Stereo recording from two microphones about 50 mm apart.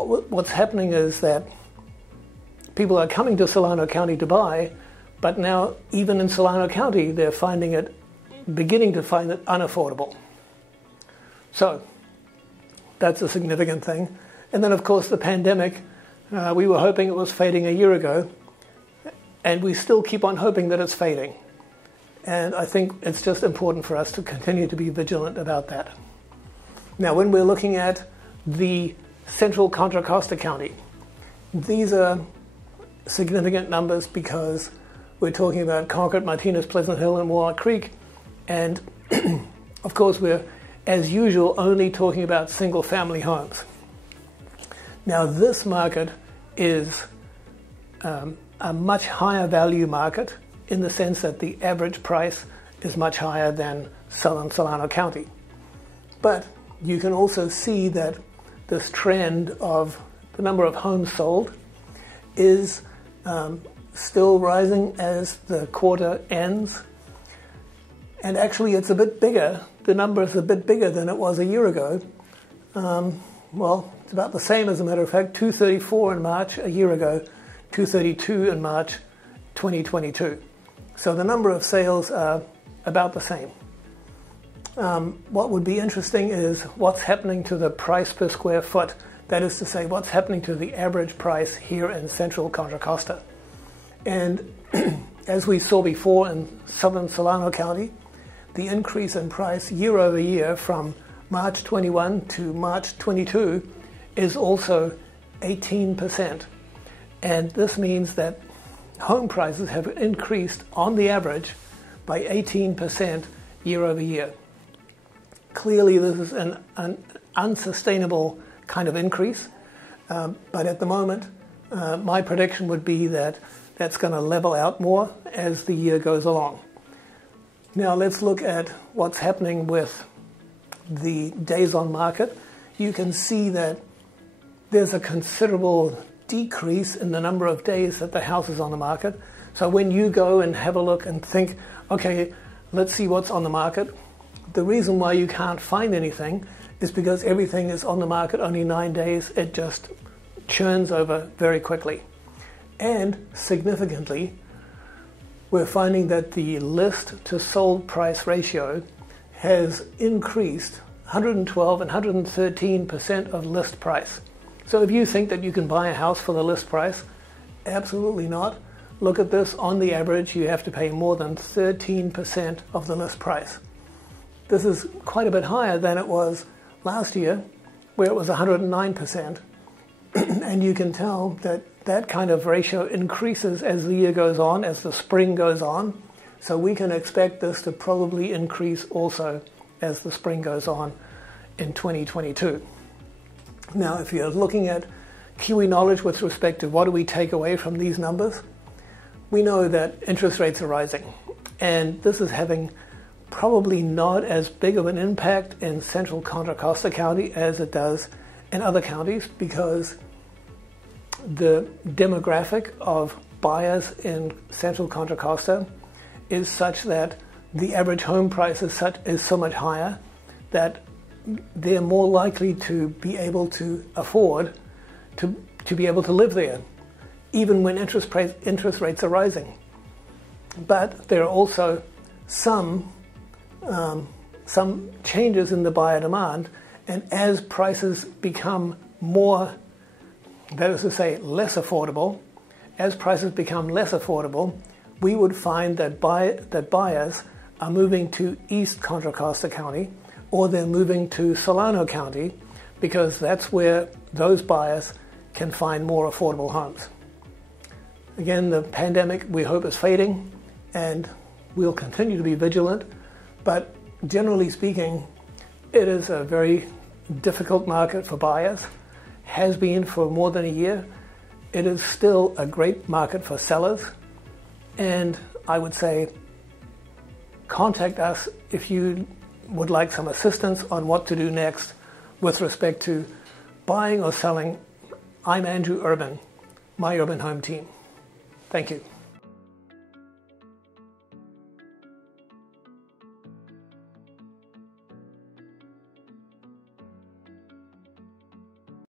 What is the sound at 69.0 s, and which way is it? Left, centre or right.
Speech, left.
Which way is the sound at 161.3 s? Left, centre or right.
Left.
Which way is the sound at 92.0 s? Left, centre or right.
Left.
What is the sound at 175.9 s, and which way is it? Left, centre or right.
A woman's voice, left.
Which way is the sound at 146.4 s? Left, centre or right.
Left.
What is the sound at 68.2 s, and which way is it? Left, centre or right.
Speech, left.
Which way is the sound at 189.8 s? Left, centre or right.
Left.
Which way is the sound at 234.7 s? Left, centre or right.
Left.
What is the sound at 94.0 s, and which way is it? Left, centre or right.
Speech, left.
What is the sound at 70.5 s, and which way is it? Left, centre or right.
Speech, left.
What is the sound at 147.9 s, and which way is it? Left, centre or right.
A man's voice, left.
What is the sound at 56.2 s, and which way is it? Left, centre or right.
Speech, left.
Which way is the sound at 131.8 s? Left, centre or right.
Left.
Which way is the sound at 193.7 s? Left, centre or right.
Left.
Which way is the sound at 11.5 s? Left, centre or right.
Left.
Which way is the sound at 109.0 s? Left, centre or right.
Left.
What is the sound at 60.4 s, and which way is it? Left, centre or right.
Speech, left.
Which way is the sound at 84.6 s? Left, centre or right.
Left.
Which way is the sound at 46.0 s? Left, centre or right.
Left.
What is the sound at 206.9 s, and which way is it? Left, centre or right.
Speech, left.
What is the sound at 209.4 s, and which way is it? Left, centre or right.
Speech, left.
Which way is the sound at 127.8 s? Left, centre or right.
Left.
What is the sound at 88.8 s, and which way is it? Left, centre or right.
Speech, left.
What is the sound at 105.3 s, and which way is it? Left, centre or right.
Speech, left.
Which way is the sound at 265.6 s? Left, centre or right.
Left.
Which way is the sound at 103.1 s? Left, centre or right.
Left.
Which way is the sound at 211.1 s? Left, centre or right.
Left.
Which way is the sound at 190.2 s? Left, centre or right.
Left.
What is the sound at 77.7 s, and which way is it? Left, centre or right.
Speech, left.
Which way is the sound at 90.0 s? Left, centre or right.
Left.